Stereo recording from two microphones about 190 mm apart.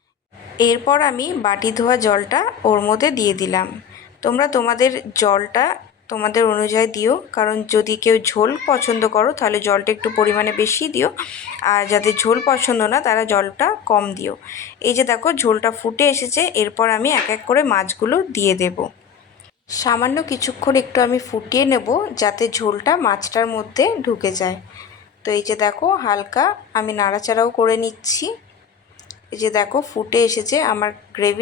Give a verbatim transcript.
এরপর আমি বাটি ধোয়া জলটা ওর মধ্যে দিয়ে দিলাম। তোমরা তোমাদের জলটা তোমাদের অনুযায়ী দিও, কারণ যদি কেউ ঝোল পছন্দ করো তাহলে জলটা একটু পরিমাণে বেশি দিও, আর যাদের ঝোল পছন্দ না তারা জলটা কম দিও। এই যে দেখো ঝোলটা ফুটে এসেছে, এরপর আমি এক এক করে মাছগুলো দিয়ে দেব। সামান্য কিছুক্ষণ একটু আমি ফুটিয়ে নেব যাতে ঝোলটা মাছটার মধ্যে ঢুকে যায়। তো এই যে দেখো হালকা আমি নাড়াচাড়াও করে নিচ্ছি। এই যে দেখো ফুটে এসেছে আমার গ্রেভি।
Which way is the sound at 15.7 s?
15° left (ahead or behind).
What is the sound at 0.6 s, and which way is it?
A woman's voice, 20° left (ahead or behind).